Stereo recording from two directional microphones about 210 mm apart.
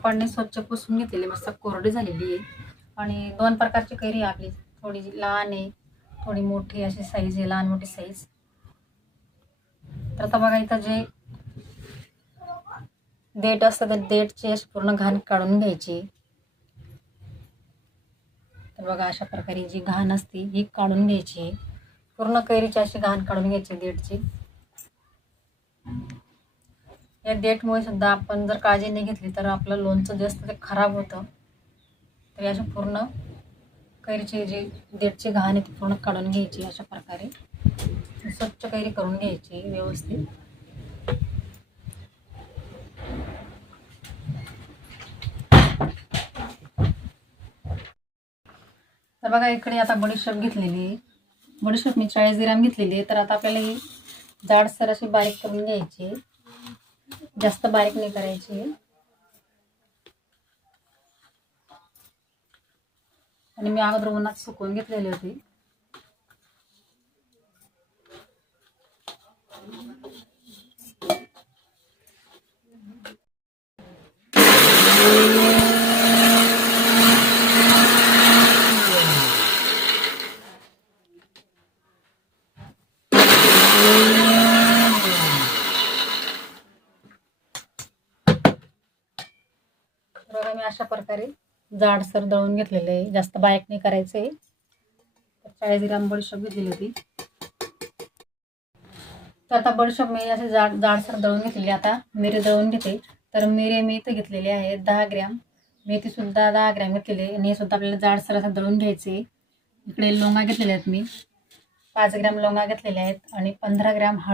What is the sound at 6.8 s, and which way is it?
A woman's voice, 5° left (ahead or behind).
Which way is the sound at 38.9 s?
20° right (ahead or behind).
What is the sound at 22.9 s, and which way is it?
Speech, 5° right (ahead or behind).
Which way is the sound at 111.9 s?
40° right (ahead or behind).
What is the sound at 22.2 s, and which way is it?
A woman's voice, 15° right (ahead or behind).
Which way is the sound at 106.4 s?
35° right (ahead or behind).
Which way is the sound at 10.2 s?
5° left (ahead or behind).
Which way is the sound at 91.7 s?
30° right (ahead or behind).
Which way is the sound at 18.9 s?
25° right (ahead or behind).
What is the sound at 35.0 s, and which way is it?
A woman's voice, 20° right (ahead or behind).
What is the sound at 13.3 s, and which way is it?
A woman's voice, 15° right (ahead or behind).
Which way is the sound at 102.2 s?
35° right (ahead or behind).